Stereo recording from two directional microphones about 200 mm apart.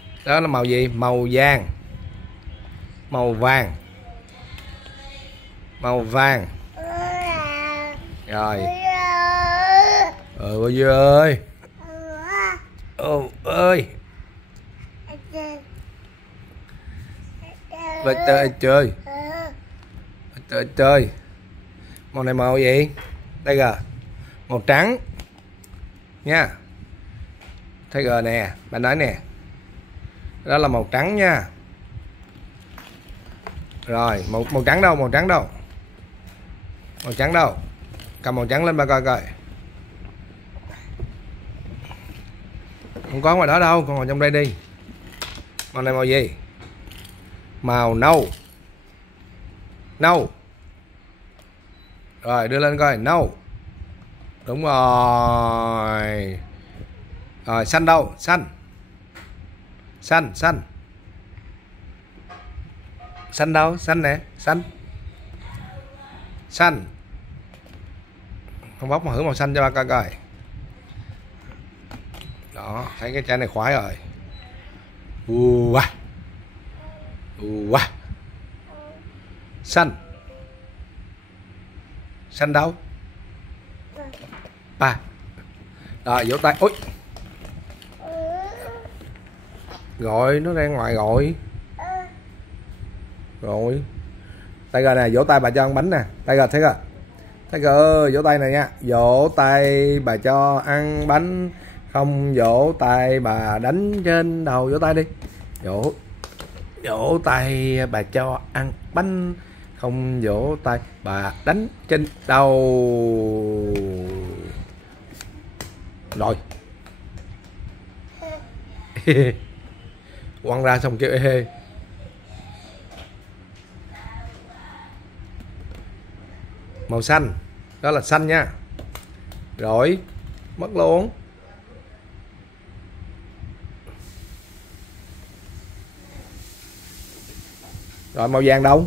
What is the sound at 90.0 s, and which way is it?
Speech, 5° right (ahead or behind).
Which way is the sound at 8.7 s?
15° right (ahead or behind).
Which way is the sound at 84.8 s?
5° right (ahead or behind).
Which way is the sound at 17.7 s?
15° right (ahead or behind).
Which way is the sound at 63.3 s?
5° right (ahead or behind).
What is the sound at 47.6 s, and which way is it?
Speech, 5° right (ahead or behind).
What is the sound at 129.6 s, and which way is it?
A man's voice, 5° left (ahead or behind).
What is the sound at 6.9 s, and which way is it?
Babbling, 15° right (ahead or behind).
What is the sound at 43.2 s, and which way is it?
Speech, 5° left (ahead or behind).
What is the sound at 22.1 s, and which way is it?
Speech, 10° right (ahead or behind).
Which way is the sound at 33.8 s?
5° right (ahead or behind).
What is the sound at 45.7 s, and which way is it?
Speech, 5° left (ahead or behind).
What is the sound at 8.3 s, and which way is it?
Speech, 5° right (ahead or behind).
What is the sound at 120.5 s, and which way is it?
A man's voice, centre (ahead or behind).